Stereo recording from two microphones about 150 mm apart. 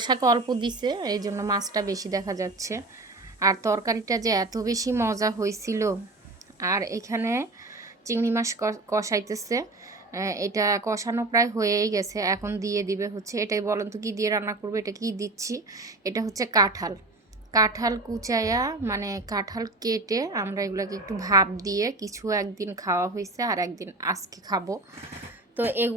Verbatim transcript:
শাক অল্প দিছে এই জন্য মাছটা বেশি দেখা যাচ্ছে। আর তরকারিটা যে এত বেশি মজা হয়েছিল। আর এখানে চিংড়ি মাছ কষাইতেছে, এটা কষানো প্রায় হয়েই গেছে, এখন দিয়ে দিবে হচ্ছে এটাই বলেন তো কী দিয়ে রান্না করবে, এটা কি দিচ্ছি, এটা হচ্ছে কাঁঠাল কাঁঠাল কুচায়া মানে কাঁঠাল কেটে আমরা এগুলোকে একটু ভাপ দিয়ে কিছু একদিন খাওয়া হয়েছে আর একদিন আজকে খাবো। তো এগুলো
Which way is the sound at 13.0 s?
20° right (ahead or behind).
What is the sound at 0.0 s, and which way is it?
A woman's voice, 25° right (ahead or behind).